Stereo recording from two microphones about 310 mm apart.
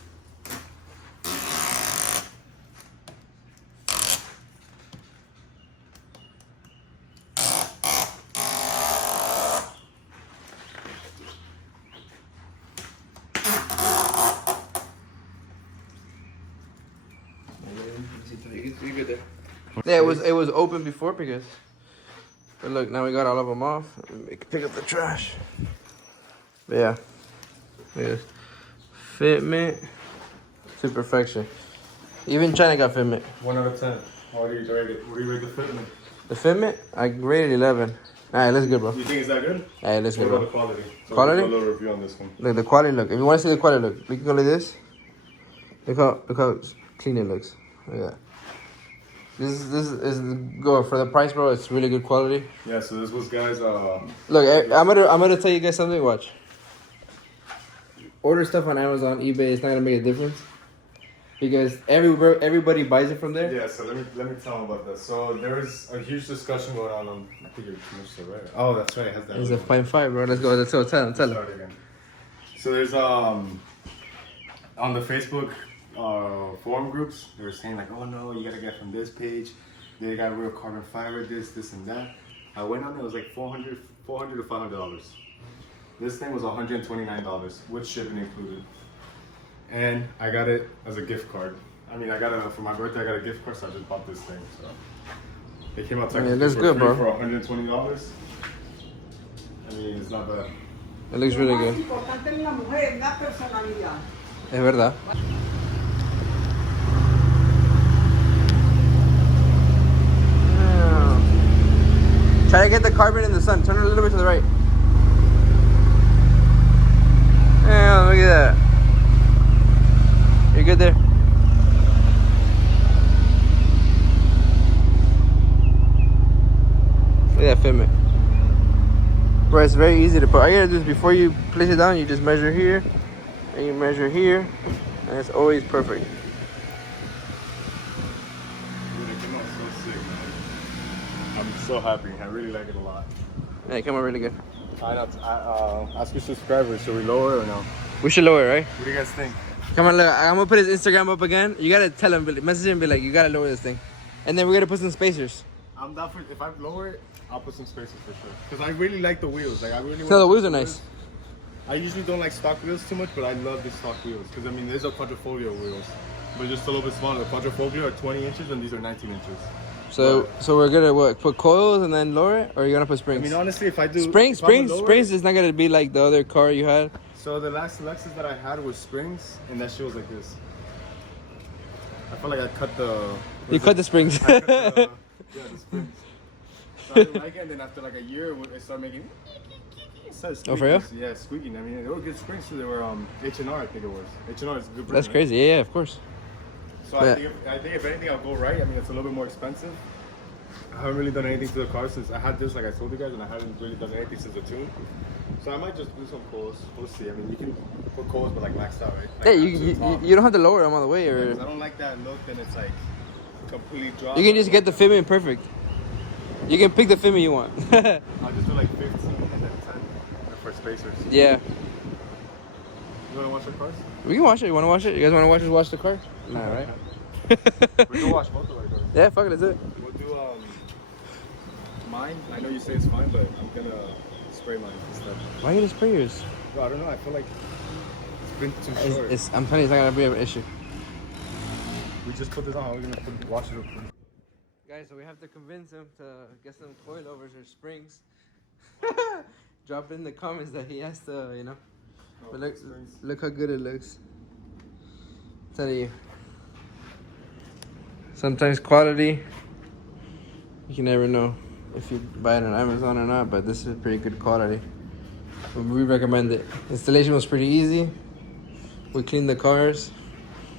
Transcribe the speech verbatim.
Yeah, it was it was open before because, but look, now we got all of them off. We can pick up the trash. But yeah, look at this. Fitment to perfection. Even China got Fitment. One out of ten. How do you rate it? What do you rate the Fitment? The Fitment, I rated eleven. Alright, it looks good, bro. You think it's that good? Yeah, it looks good, bro. What about the quality? So quality? A little review on this one. Look, the quality look. If you want to see the quality look, we can go like this. Look how look how clean it looks. Look at that. This is this is go for the price, bro. It's really good quality. Yeah. So this was, guys. Uh, Look, I, I'm gonna I'm gonna tell you guys something. Watch. Order stuff on Amazon, eBay. It's not gonna make a difference because every everybody buys it from there. Yeah. So let me let me tell them about this. So there's a huge discussion going on. on I think you're too much to right. Oh, that's right. It has that. It's a fine five, bro. Let's go. Let's go. Tell them. Tell them. Again. So there's um on the Facebook. Uh, forum groups, they were saying like, oh no, you gotta get from this page, they got real carbon fiber, this, this and that. I went on, it was like four hundred to five hundred dollars. This thing was one hundred twenty-nine dollars with shipping included. And I got it as a gift card. I mean, I got it for my birthday, I got a gift card, so I just bought this thing. So it came out technically yeah, for, good, bro. for one hundred twenty dollars. I mean, it's not bad. It looks really good. Es verdad. Try to get the carbon in the sun. Turn it a little bit to the right. Yeah, look at that. You're good there. Look at that Fitment. Bro, it's very easy to put. All you gotta do is before you place it down, you just measure here, and you measure here, and it's always perfect. I'm so happy. I really like it a lot. Yeah, it came out really good. I know. Uh, ask your subscribers. Should we lower it or no? We should lower it, right? What do you guys think? Come on, look. I'm gonna put his Instagram up again. You gotta tell him, message him, be like, you gotta lower this thing, and then we're gonna put some spacers. I'm down for. If I lower it, I'll put some spacers for sure. Because I really like the wheels. Like I really. So the wheels are nice. I usually don't like stock wheels too much, but I love these stock wheels because I mean, these are quadrifoglio wheels, but just a little bit smaller. The quadrifoglio are twenty inches, and these are nineteen inches. So, but, so we're gonna what, put coils and then lower it, or are you gonna put springs? I mean, honestly, if I do springs, springs, springs is not gonna be like the other car you had. So the last Lexus that I had was springs, and that shit was like this. I feel like I cut the. You cut it? the springs. I cut the, yeah, the springs. So I didn't like it, and then after like a year, it started making. It started squeaking. Oh, for real? Yeah, squeaking. I mean, they were good springs, so they were um H and R, I think it was. H and R is a good brand. That's right? crazy. Yeah, yeah, of course. So yeah. I, think if, I think if anything, I'll go right. I mean, it's a little bit more expensive. I haven't really done anything to the car since I had this, like I told you guys, and I haven't really done anything since the tune. So I might just do some coils. We'll see. I mean, you can put coils, but like maxed out, right? Like hey, you you, you don't have to lower them all the way, or? Yeah, I don't like that look. Then it's like completely dry. You can just get the Fitment perfect. You can pick the Fitment you want. I'll just do like fifteen and then ten for spacers. Yeah. You want to wash your cars? We can wash it. You want to wash it? You guys want to watch us wash the car? Nah, right? We can wash both of our cars. Yeah, fuck it, let's do it. We'll do um mine. I know you say it's fine, but I'm gonna spray mine instead. Why are you gonna spray yours? Bro, I don't know. I feel like it's been too it's, short. It's, I'm telling you, it's not gonna be an issue. We just put this on. How are we gonna put, wash it up? Guys, so we have to convince him to get some coilovers or springs. Drop in the comments that he has to, you know. Oh, but look, look how good it looks. I'm telling you. Sometimes quality, you can never know if you buy it on Amazon or not, but this is pretty good quality. We recommend it. Installation was pretty easy. We cleaned the cars.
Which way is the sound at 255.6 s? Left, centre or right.
Centre.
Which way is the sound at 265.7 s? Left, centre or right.
Centre.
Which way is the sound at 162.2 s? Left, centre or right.
Left.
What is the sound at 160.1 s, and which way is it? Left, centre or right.
A man's voice, centre.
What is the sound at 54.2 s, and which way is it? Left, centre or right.
A man's voice, centre.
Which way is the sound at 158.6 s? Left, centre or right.
Left.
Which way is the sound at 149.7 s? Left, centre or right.
Centre.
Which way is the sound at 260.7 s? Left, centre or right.
Left.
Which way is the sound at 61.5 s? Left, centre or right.
Centre.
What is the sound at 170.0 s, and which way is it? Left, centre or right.
Speech, centre.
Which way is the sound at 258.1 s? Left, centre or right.
Centre.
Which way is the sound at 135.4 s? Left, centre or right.
Centre.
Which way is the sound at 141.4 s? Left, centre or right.
Left.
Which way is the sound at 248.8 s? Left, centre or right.
Centre.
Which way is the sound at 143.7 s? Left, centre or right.
Centre.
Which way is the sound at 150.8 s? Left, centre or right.
Centre.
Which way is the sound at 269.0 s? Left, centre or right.
Centre.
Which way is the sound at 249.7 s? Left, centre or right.
Centre.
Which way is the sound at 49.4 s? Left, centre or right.
Centre.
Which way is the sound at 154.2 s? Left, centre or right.
Centre.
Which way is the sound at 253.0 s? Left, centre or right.
Left.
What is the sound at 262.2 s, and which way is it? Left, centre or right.
A man's voice, left.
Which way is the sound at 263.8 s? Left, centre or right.
Left.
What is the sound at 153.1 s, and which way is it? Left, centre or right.
Speech, left.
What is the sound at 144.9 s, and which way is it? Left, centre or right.
Speech, centre.